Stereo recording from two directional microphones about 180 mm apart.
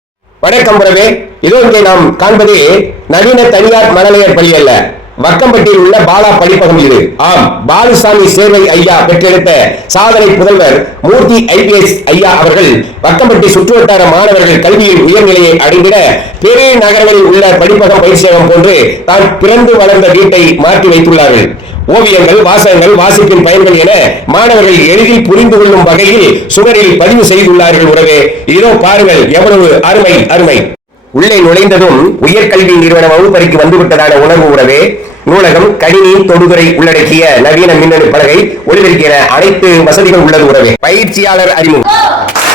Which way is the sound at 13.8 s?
30° left (ahead or behind).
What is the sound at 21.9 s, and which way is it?
Speech, 25° left (ahead or behind).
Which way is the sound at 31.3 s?
10° left (ahead or behind).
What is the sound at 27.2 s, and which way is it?
Speech, 35° left (ahead or behind).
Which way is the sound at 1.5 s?
25° left (ahead or behind).